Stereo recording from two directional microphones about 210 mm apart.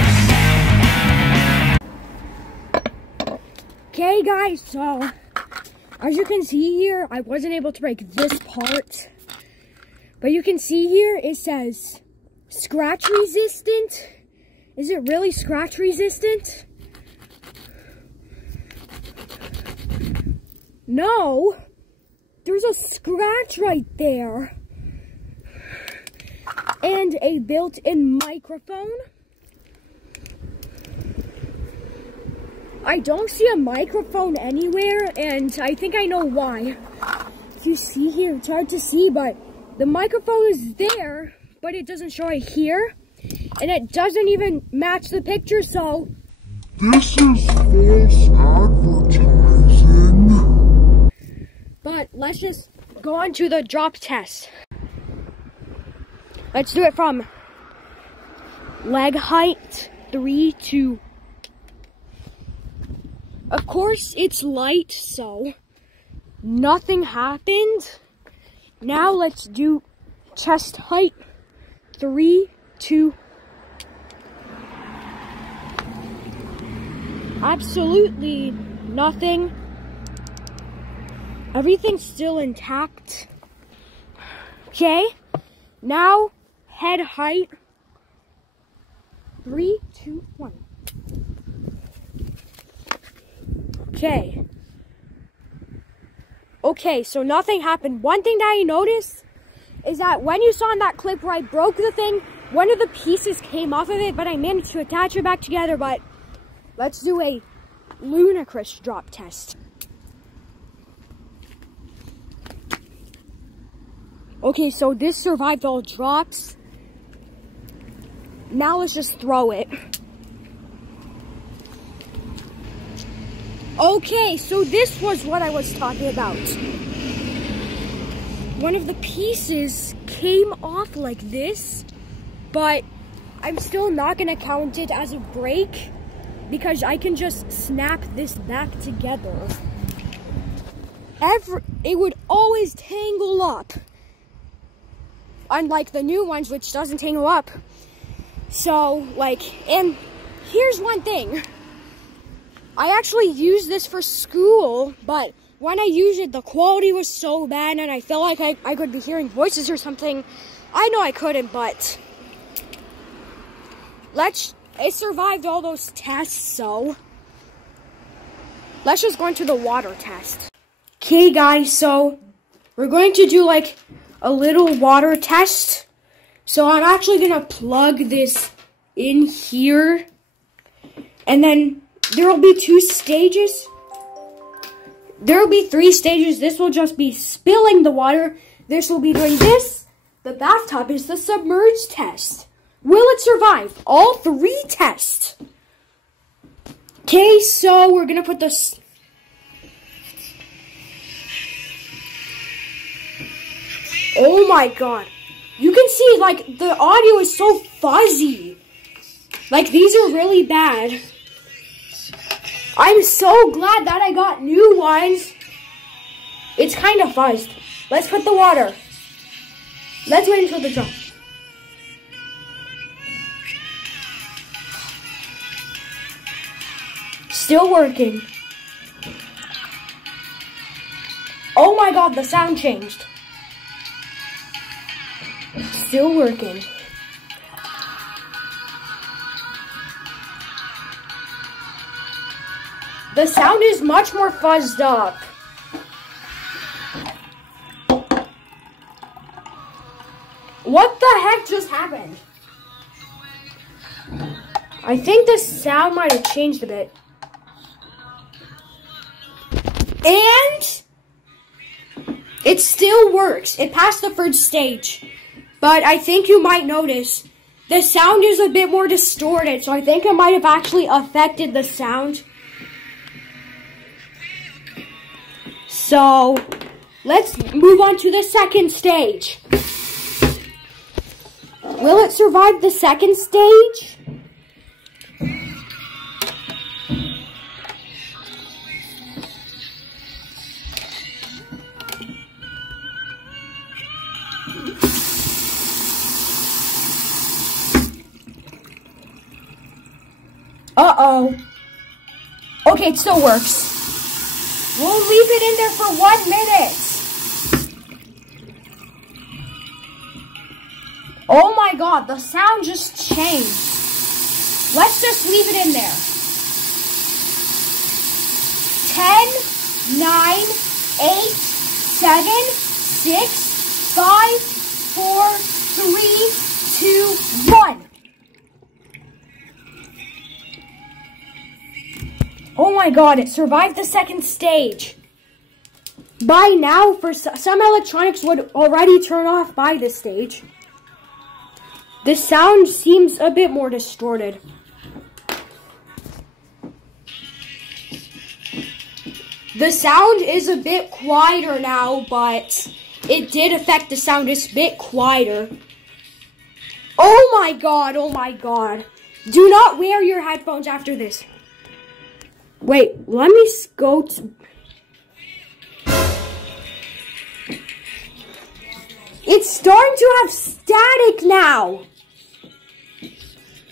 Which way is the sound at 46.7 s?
35° left (ahead or behind).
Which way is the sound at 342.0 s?
10° left (ahead or behind).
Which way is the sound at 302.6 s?
5° right (ahead or behind).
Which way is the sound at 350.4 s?
15° right (ahead or behind).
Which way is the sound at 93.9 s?
5° left (ahead or behind).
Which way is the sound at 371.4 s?
Centre (ahead or behind).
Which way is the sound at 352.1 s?
35° right (ahead or behind).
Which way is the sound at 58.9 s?
10° right (ahead or behind).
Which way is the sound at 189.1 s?
Centre (ahead or behind).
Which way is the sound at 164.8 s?
30° right (ahead or behind).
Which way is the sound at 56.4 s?
15° right (ahead or behind).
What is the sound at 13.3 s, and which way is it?
Speech, 15° left (ahead or behind).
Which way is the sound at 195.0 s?
30° right (ahead or behind).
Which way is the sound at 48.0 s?
40° left (ahead or behind).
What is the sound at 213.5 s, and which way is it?
A woman's voice, 5° left (ahead or behind).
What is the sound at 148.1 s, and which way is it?
A woman's voice, 30° right (ahead or behind).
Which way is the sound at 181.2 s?
30° right (ahead or behind).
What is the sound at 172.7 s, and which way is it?
A woman's voice, 25° right (ahead or behind).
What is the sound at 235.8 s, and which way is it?
A woman's voice, 5° right (ahead or behind).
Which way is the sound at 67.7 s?
10° right (ahead or behind).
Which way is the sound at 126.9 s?
45° right (ahead or behind).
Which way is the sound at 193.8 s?
15° right (ahead or behind).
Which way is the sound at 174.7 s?
5° left (ahead or behind).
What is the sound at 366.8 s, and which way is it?
Music, 40° left (ahead or behind).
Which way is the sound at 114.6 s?
15° right (ahead or behind).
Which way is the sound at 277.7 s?
30° right (ahead or behind).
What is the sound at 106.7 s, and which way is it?
Speech, 15° left (ahead or behind).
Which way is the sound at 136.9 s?
90° right.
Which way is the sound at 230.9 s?
5° right (ahead or behind).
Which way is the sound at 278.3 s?
10° right (ahead or behind).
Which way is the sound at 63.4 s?
20° right (ahead or behind).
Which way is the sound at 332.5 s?
10° right (ahead or behind).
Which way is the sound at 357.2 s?
20° right (ahead or behind).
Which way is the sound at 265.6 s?
15° right (ahead or behind).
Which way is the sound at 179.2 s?
10° right (ahead or behind).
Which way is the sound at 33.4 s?
5° left (ahead or behind).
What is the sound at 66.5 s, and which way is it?
Speech, 20° right (ahead or behind).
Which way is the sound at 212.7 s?
10° right (ahead or behind).